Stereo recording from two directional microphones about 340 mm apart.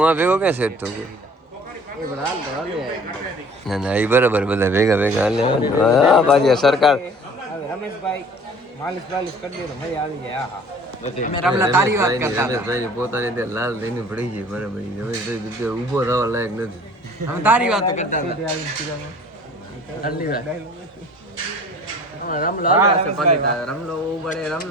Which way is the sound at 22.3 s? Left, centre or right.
Left.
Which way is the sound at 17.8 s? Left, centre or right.
Centre.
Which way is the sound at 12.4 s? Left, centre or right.
Centre.